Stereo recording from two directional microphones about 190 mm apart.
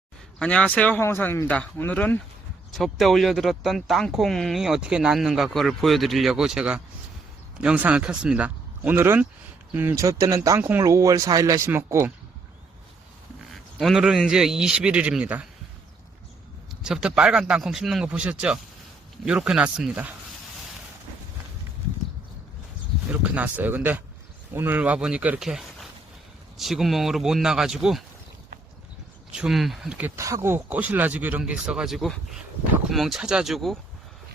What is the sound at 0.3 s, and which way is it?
Speech, 5° left (ahead or behind).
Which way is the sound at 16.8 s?
5° right (ahead or behind).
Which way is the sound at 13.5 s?
Centre (ahead or behind).